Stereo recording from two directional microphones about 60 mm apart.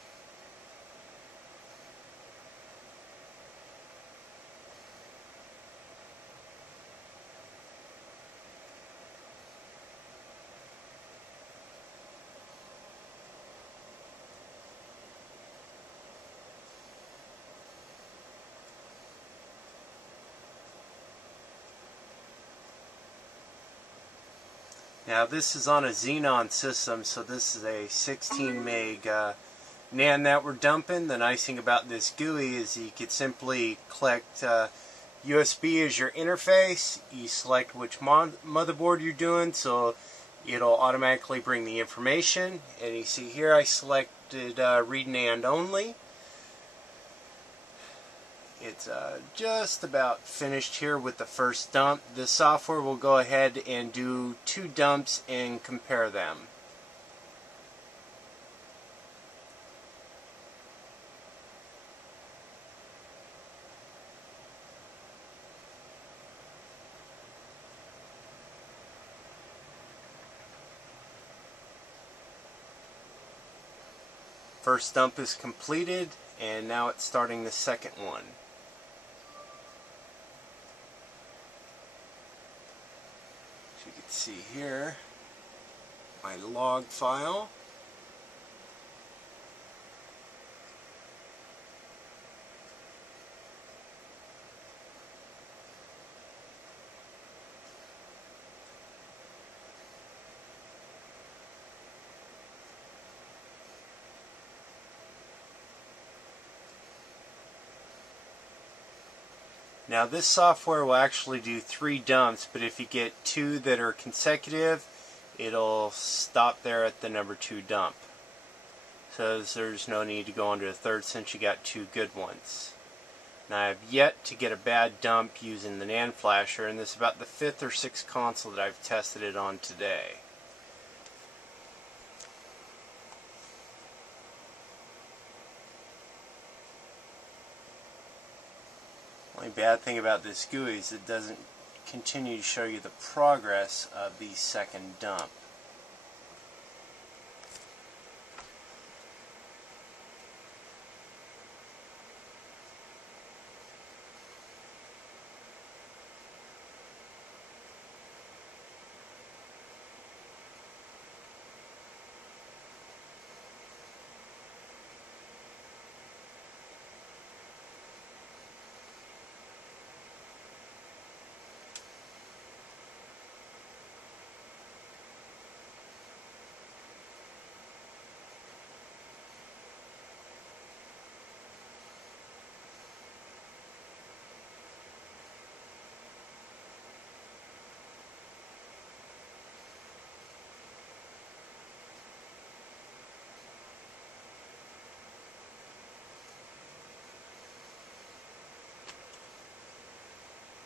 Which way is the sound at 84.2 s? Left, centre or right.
Centre.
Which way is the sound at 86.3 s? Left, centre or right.
Centre.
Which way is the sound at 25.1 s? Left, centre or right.
Centre.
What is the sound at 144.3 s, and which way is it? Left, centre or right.
Speech, centre.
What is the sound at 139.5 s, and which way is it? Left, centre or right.
Speech, centre.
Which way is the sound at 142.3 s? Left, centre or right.
Centre.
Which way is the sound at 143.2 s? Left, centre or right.
Centre.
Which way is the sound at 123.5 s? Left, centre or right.
Centre.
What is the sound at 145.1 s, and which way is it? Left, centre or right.
Speech, centre.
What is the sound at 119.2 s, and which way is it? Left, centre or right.
Speech, centre.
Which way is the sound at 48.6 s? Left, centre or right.
Centre.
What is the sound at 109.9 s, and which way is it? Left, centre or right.
Speech, centre.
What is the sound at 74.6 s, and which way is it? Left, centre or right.
Speech, centre.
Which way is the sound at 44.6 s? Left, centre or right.
Centre.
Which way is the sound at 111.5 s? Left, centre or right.
Centre.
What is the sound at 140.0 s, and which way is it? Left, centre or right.
Speech, centre.